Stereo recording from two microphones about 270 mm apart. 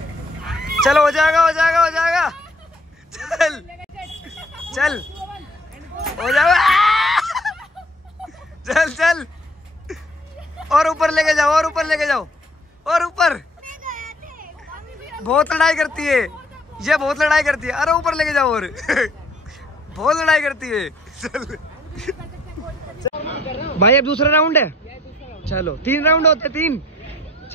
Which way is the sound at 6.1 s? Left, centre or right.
Centre.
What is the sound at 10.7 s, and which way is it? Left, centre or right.
Speech, centre.